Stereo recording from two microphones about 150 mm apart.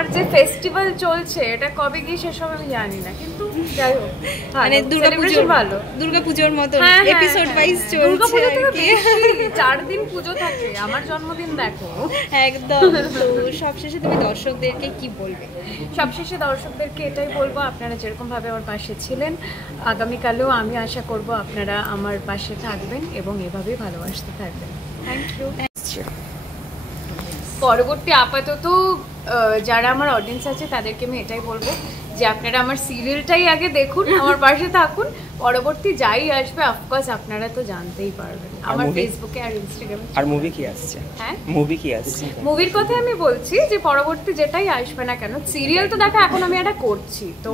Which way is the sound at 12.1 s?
75° left (ahead or behind).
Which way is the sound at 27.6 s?
Centre (ahead or behind).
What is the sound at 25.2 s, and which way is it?
Speech, 75° left (ahead or behind).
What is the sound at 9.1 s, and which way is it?
Speech, 85° left.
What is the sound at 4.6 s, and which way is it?
A woman's voice, 80° left.